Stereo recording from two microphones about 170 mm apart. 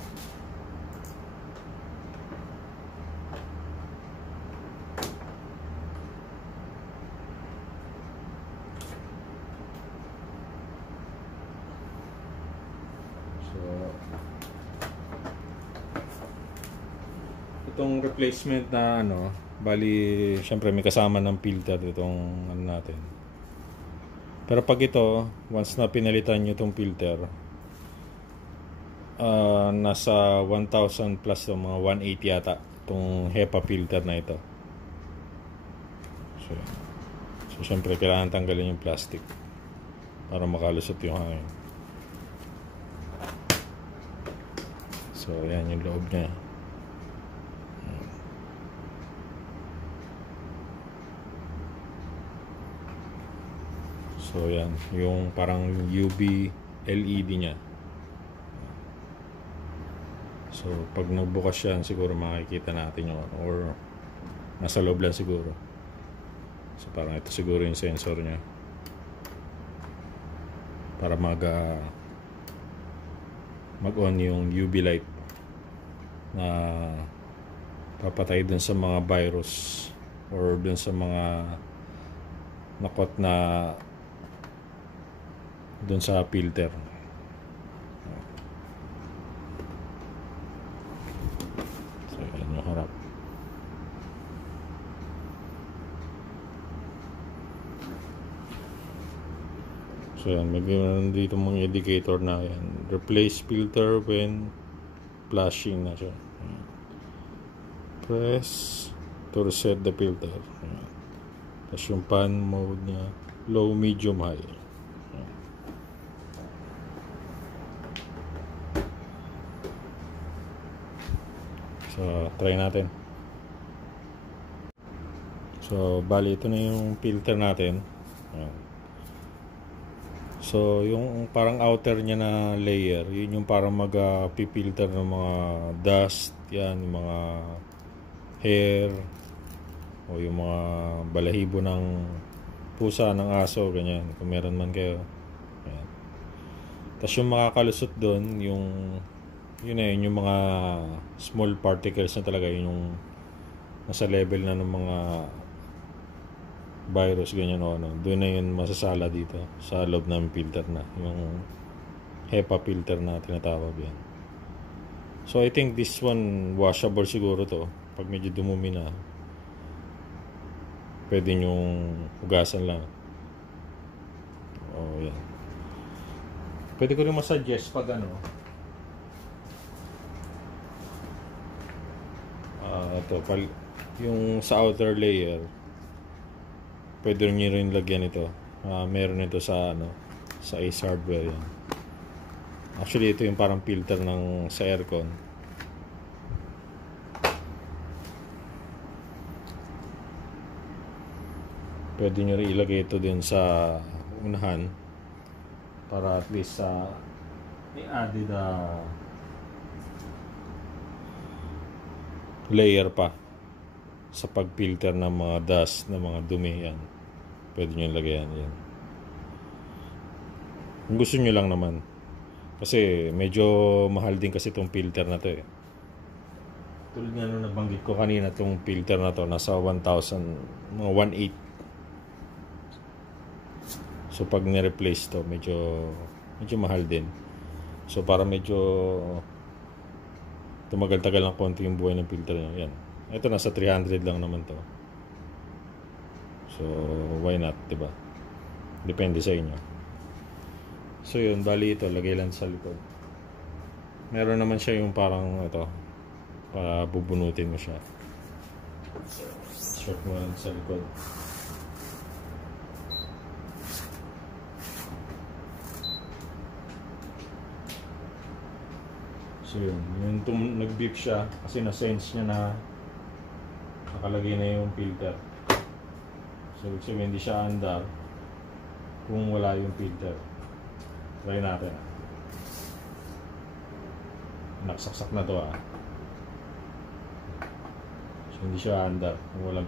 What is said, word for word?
Itong replacement na ano, bali syempre may kasama ng filter itong ano natin. Pero pag ito, once na pinalitan nyo itong filter, uh, nasa one thousand plus o mga one eighty yata itong HEPA filter na ito. So, so syempre kailangan tanggalin yung plastic para makalusot yung hangin. So yan yung loob niya. So yan, yung parang U V L E D niya. So pag nagbukas yan, siguro makikita natin yung or nasa loob lang siguro. So parang ito siguro yung sensor niya. Para mag uh, mag-on yung U V light na papatay dun sa mga virus or dun sa mga nakot na doon sa filter. So yan yung harap. So yan, may ganoon dito mga indicator na yan. Replace filter when flashing na siya. Press to reset the filter. Tapos yung pan mode niya, low, medium, high. So, try natin. So, bali, ito na yung filter natin. Ayan. So, yung parang outer niya na layer, yun yung parang mag-filter ng mga dust, yan, yung mga hair, o yung mga balahibo ng pusa, ng aso, ganyan, kung meron man kayo. Ayan. Tapos yung makakalusot doon, yung yun na yun, yung mga small particles na talaga, yun yung nasa level na ng mga virus, ganyan o ano, doon na yun masasala dito sa loob ng filter na, yung HEPA filter na tinatawag yan. So I think this one washable siguro to. Pag medyo dumumi na, pwede nyong hugasan lang. Oh yan. Pwede ko rin masuggest pag ano, ito, yung sa outer layer, pwede nyo rin lagyan ito. Uh, meron ito sa ano, sa Ace Hardware yan. Actually, ito yung parang filter ng sa aircon. Pwede nyo rin ilagay ito din sa unahan para at least sa uh, i-added uh, layer pa sa pag-filter ng mga dust, ng mga dumi yan. Pwede nyo lagayan yan. Kung gusto nyo lang naman. Kasi medyo mahal din kasi itong filter na to eh. Tulad nga nung nabanggit ko kanina, itong filter na to nasa one thousand, mga one eight. So pag ni-replace to, medyo medyo mahal din. So para medyo tumagal-tagal ng konti yung buhay ng filter nyo. Yan. Ito nasa three hundred lang naman to. So, why not, diba? Depende sa inyo. So, yun. Bali ito. Lagay lang sa likod. Meron naman siya yung parang ito. Pabubunutin mo siya. Short mo lang sa likod. So yun, yung tum- nag-beep siya kasi na-sense niya na nakalagay na yung filter. So ibig sabihin hindi siya andar kung wala yung filter. Try natin. Naksaksak na to ah. So hindi siya andar kung walang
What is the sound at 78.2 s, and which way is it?
Speech, 55° left (ahead or behind).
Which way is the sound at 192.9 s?
50° left (ahead or behind).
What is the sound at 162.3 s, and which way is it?
Speech, 45° left (ahead or behind).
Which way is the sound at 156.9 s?
45° left (ahead or behind).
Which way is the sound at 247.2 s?
45° left (ahead or behind).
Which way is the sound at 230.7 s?
45° left (ahead or behind).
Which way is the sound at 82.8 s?
50° left (ahead or behind).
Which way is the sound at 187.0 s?
45° left (ahead or behind).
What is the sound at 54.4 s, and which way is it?
Speech, 40° left (ahead or behind).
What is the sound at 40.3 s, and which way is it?
Speech, 50° left (ahead or behind).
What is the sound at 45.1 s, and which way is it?
Speech, 60° left (ahead or behind).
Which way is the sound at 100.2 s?
50° left (ahead or behind).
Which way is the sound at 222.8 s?
45° left (ahead or behind).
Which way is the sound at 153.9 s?
50° left (ahead or behind).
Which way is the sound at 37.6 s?
45° left (ahead or behind).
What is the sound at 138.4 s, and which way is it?
Speech, 45° left (ahead or behind).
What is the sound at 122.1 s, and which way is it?
Speech, 35° left (ahead or behind).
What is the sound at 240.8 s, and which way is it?
Speech, 40° left (ahead or behind).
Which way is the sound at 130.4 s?
50° left (ahead or behind).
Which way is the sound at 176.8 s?
55° left (ahead or behind).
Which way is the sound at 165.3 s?
45° left (ahead or behind).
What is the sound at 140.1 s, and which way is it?
Speech, 45° left (ahead or behind).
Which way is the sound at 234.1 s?
40° left (ahead or behind).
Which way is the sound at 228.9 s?
40° left (ahead or behind).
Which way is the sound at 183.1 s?
70° left (ahead or behind).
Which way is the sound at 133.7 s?
45° left (ahead or behind).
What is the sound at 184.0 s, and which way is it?
Speech, 55° left (ahead or behind).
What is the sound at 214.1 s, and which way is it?
Speech, 45° left (ahead or behind).